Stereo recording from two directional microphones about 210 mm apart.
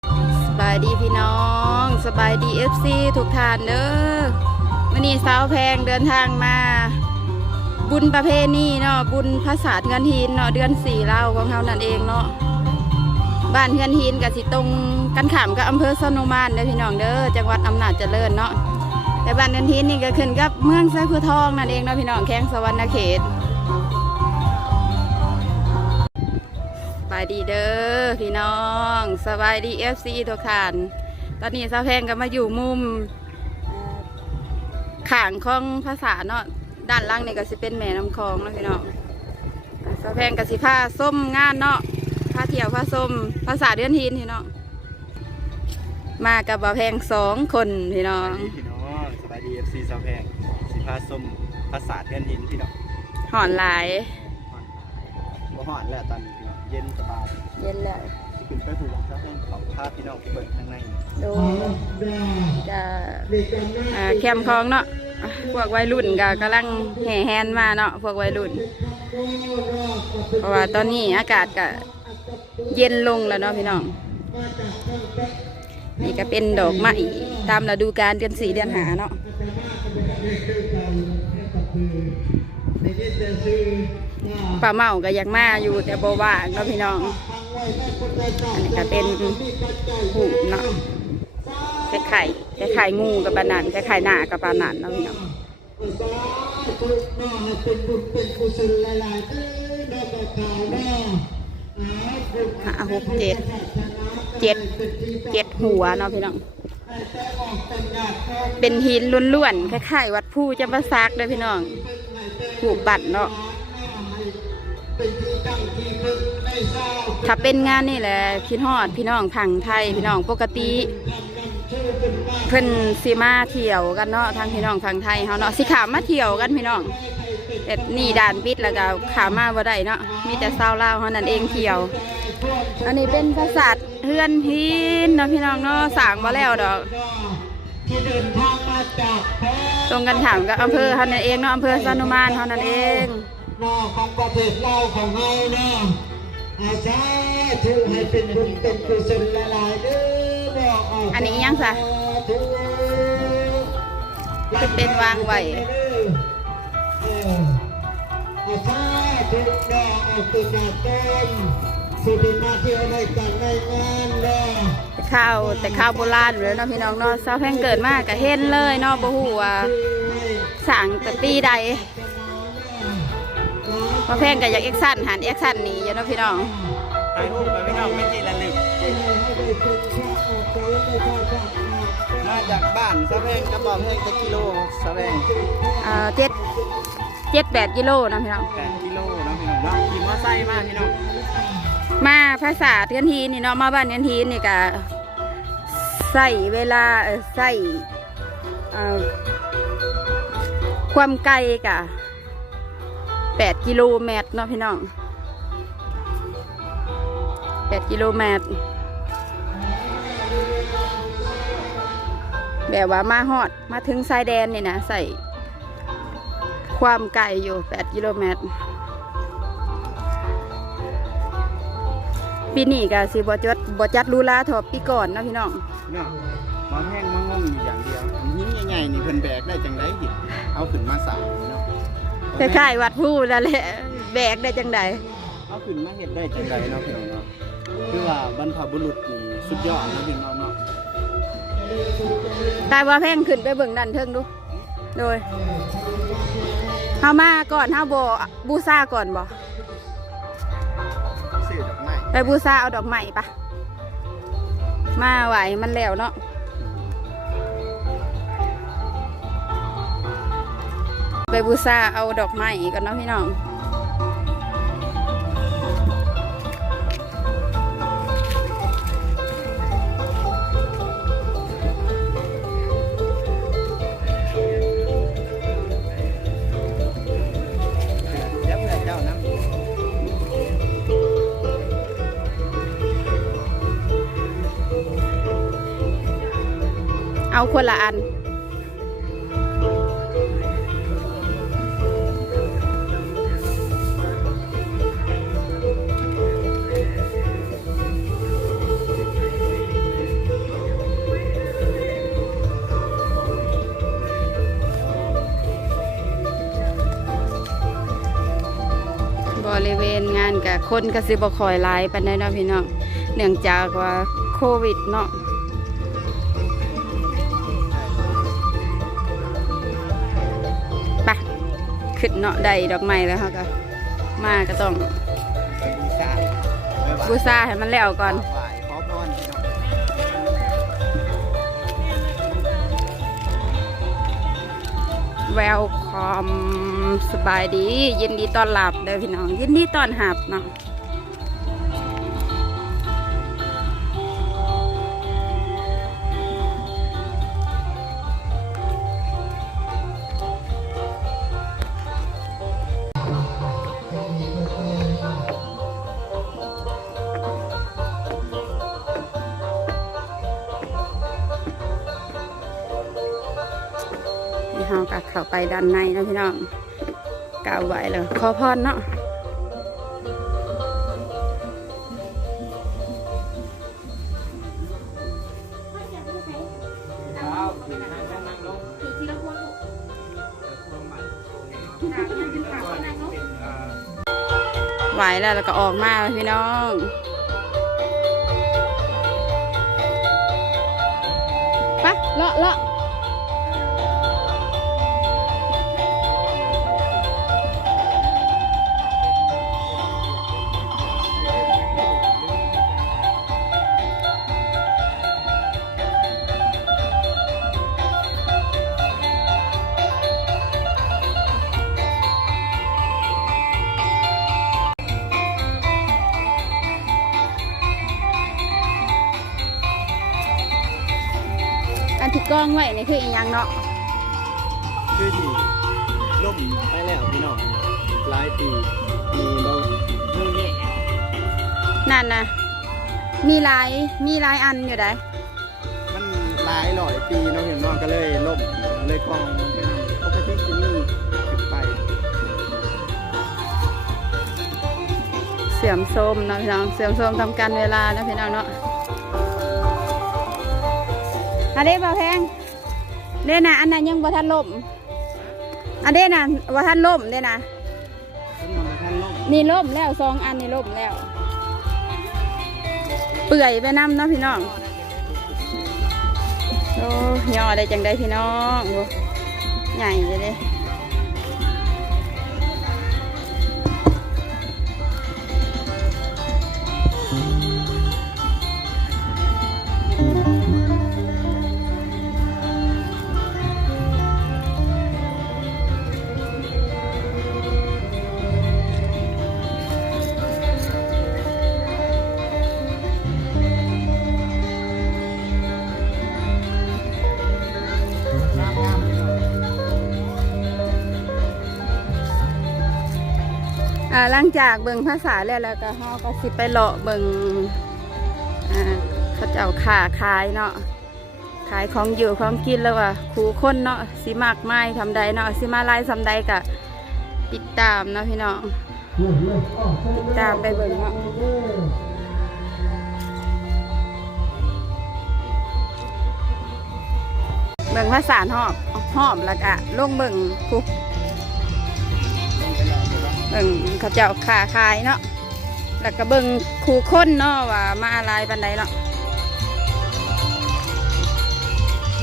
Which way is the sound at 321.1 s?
5° right (ahead or behind).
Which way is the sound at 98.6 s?
35° left (ahead or behind).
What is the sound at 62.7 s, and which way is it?
Speech, 15° right (ahead or behind).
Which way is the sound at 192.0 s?
5° right (ahead or behind).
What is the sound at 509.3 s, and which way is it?
Speech, centre (ahead or behind).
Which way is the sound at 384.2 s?
30° right (ahead or behind).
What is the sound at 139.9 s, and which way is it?
A woman's voice, 5° right (ahead or behind).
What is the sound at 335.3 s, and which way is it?
Speech, 5° right (ahead or behind).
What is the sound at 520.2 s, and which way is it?
Speech, 10° right (ahead or behind).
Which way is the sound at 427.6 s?
40° right (ahead or behind).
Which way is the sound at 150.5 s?
45° left (ahead or behind).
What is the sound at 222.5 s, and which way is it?
Speech, 10° right (ahead or behind).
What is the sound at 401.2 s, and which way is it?
Music, 40° right (ahead or behind).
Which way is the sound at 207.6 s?
5° right (ahead or behind).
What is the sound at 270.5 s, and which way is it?
Music, 20° left (ahead or behind).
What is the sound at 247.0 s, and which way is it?
Speech, 15° right (ahead or behind).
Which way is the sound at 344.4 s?
25° right (ahead or behind).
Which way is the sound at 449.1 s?
5° right (ahead or behind).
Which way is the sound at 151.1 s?
5° right (ahead or behind).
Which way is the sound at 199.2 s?
45° right (ahead or behind).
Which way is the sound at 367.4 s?
5° right (ahead or behind).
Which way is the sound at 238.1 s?
25° right (ahead or behind).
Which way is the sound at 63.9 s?
5° right (ahead or behind).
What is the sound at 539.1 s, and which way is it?
Music, 45° right (ahead or behind).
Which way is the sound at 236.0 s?
25° right (ahead or behind).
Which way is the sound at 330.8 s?
35° right (ahead or behind).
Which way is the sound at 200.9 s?
Centre (ahead or behind).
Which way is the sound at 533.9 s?
Centre (ahead or behind).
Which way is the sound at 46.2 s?
Centre (ahead or behind).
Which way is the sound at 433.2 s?
15° right (ahead or behind).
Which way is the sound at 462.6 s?
40° right (ahead or behind).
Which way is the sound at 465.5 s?
50° right (ahead or behind).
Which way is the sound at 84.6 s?
Centre (ahead or behind).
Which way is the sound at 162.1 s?
35° left (ahead or behind).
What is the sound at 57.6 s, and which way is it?
Speech, 15° right (ahead or behind).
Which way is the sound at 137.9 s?
30° left (ahead or behind).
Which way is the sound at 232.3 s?
15° right (ahead or behind).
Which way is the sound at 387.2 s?
50° right (ahead or behind).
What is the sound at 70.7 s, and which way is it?
Speech, centre (ahead or behind).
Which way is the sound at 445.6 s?
10° right (ahead or behind).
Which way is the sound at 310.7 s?
Centre (ahead or behind).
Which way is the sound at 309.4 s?
5° left (ahead or behind).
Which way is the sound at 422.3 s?
25° right (ahead or behind).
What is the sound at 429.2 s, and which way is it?
Music, 30° right (ahead or behind).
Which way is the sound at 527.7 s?
10° right (ahead or behind).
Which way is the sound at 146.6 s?
40° left (ahead or behind).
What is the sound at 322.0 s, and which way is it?
Speech, 5° right (ahead or behind).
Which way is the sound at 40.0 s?
5° right (ahead or behind).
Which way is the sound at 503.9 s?
10° right (ahead or behind).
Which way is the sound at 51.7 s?
Centre (ahead or behind).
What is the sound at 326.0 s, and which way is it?
Music, 40° right (ahead or behind).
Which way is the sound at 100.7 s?
40° left (ahead or behind).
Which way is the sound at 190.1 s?
15° right (ahead or behind).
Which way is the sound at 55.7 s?
15° left (ahead or behind).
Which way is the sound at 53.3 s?
10° right (ahead or behind).